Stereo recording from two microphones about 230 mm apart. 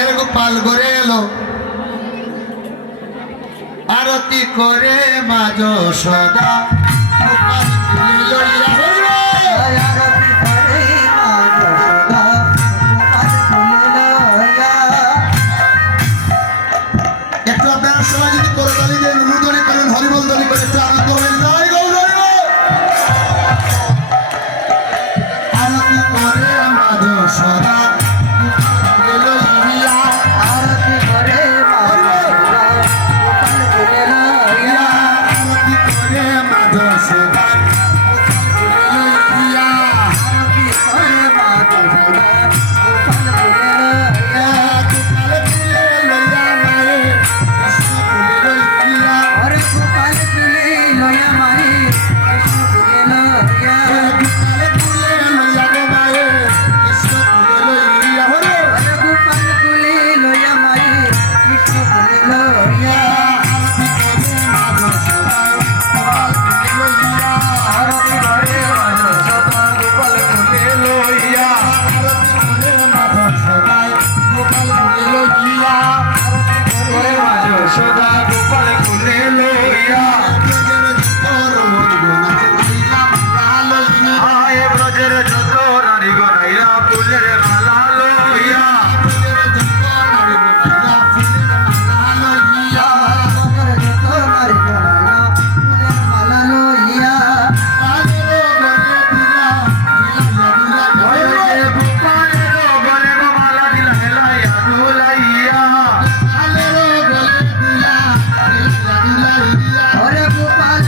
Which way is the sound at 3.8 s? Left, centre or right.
Left.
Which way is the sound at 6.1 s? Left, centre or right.
Left.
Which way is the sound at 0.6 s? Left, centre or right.
Left.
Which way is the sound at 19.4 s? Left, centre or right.
Left.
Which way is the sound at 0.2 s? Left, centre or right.
Left.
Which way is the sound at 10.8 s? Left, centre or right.
Left.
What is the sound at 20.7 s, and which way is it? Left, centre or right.
Music, left.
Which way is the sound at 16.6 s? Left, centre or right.
Left.